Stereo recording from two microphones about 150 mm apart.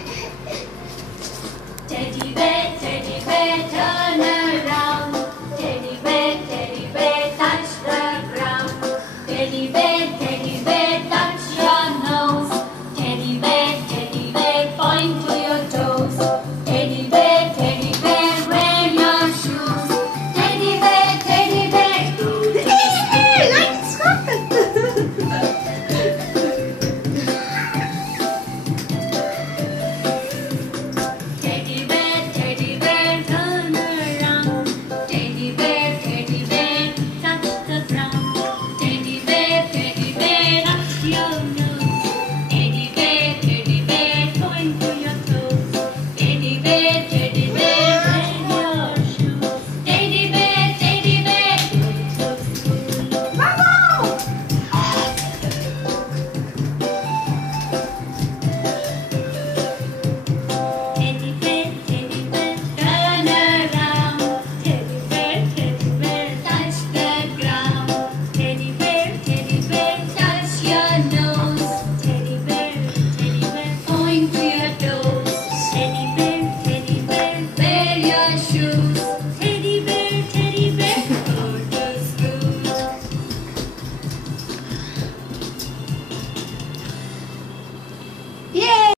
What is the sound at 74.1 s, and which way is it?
Music, 50° left (ahead or behind).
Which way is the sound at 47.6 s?
10° left (ahead or behind).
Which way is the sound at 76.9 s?
55° left (ahead or behind).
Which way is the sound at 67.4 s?
55° left (ahead or behind).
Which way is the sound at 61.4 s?
55° left (ahead or behind).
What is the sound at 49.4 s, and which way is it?
Music, 10° left (ahead or behind).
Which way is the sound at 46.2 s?
10° right (ahead or behind).